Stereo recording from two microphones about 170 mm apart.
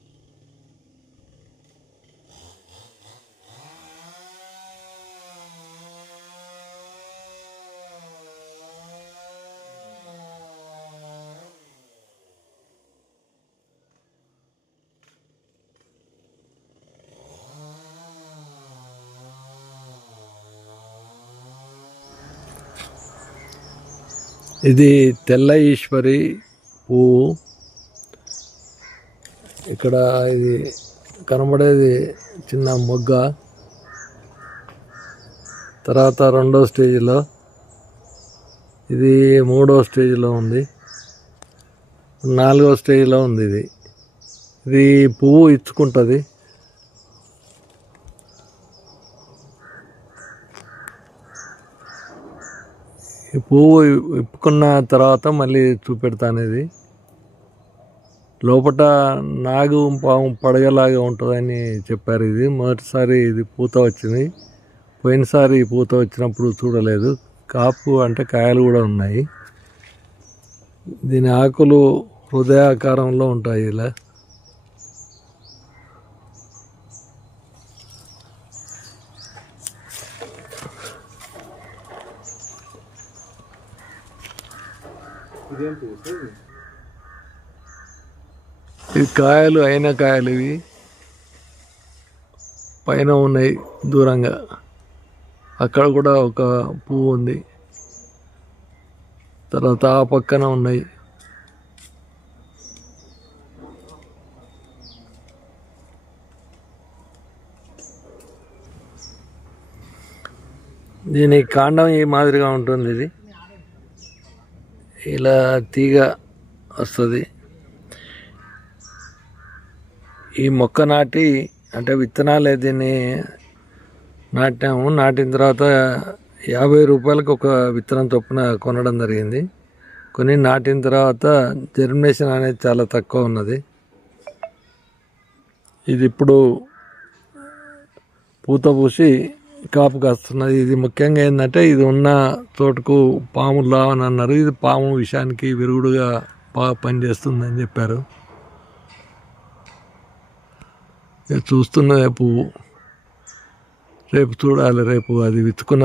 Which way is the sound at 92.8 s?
5° right (ahead or behind).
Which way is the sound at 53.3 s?
15° right (ahead or behind).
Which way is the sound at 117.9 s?
5° left (ahead or behind).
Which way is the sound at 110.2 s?
20° left (ahead or behind).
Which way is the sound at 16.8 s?
50° right (ahead or behind).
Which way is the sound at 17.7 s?
45° right (ahead or behind).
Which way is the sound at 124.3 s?
10° left (ahead or behind).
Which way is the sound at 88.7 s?
Centre (ahead or behind).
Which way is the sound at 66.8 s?
15° right (ahead or behind).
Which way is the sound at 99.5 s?
5° right (ahead or behind).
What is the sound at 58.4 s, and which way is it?
Speech, 10° right (ahead or behind).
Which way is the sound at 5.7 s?
45° right (ahead or behind).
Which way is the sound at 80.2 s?
75° right (ahead or behind).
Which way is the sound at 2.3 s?
50° right (ahead or behind).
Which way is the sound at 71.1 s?
5° left (ahead or behind).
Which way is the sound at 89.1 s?
5° right (ahead or behind).